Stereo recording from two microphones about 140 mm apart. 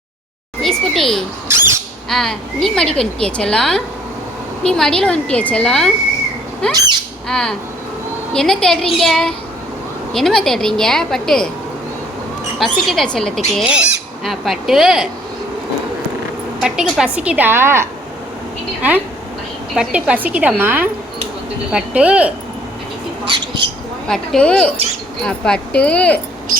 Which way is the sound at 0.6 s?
Centre (ahead or behind).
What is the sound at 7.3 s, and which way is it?
Speech, 5° left (ahead or behind).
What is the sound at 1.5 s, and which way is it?
Speech, 20° right (ahead or behind).